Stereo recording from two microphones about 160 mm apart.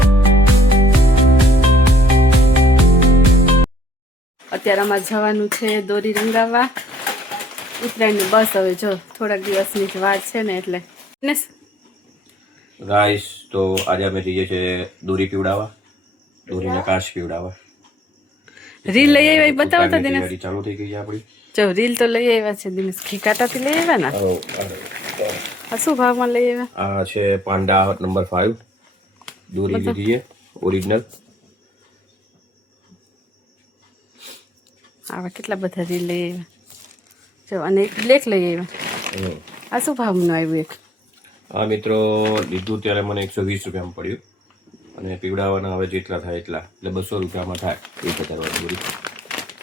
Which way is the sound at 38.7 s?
60° right (ahead or behind).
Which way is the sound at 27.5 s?
45° right (ahead or behind).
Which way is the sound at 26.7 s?
35° right (ahead or behind).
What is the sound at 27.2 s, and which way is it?
Speech, 20° right (ahead or behind).